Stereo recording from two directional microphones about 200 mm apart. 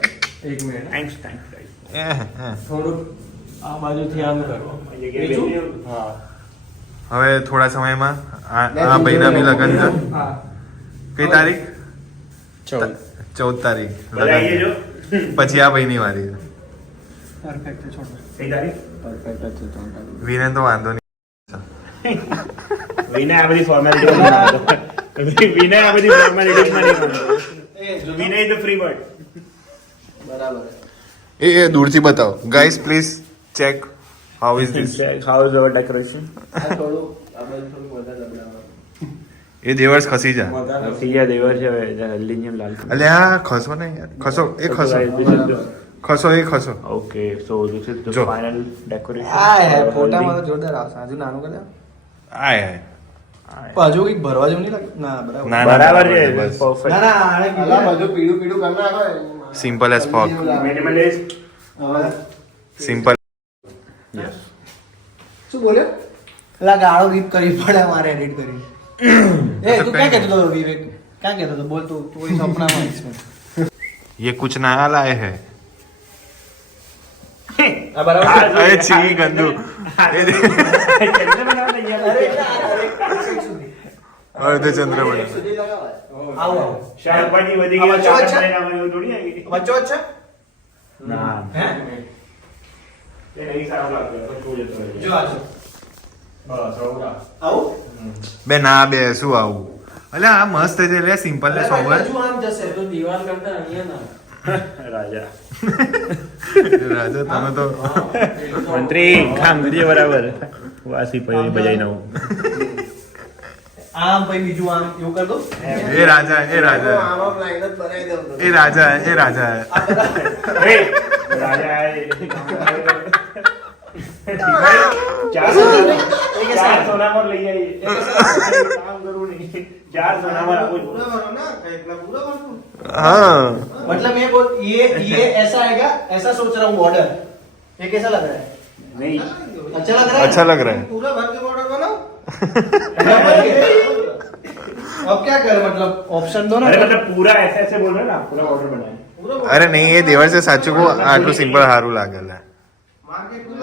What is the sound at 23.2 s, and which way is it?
A man's voice, 40° left (ahead or behind).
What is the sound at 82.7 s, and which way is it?
Chatter, 10° right (ahead or behind).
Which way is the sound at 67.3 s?
35° right (ahead or behind).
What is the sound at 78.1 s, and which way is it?
A man's voice, 10° right (ahead or behind).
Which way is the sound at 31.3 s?
25° right (ahead or behind).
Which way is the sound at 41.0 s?
15° left (ahead or behind).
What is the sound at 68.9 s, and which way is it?
Gasp, 40° left (ahead or behind).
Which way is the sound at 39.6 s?
10° right (ahead or behind).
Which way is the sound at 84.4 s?
15° right (ahead or behind).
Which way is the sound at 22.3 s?
10° right (ahead or behind).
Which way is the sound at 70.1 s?
25° right (ahead or behind).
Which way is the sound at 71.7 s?
Centre (ahead or behind).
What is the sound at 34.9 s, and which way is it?
A man's voice, 25° left (ahead or behind).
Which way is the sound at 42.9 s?
15° right (ahead or behind).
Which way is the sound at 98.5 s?
10° right (ahead or behind).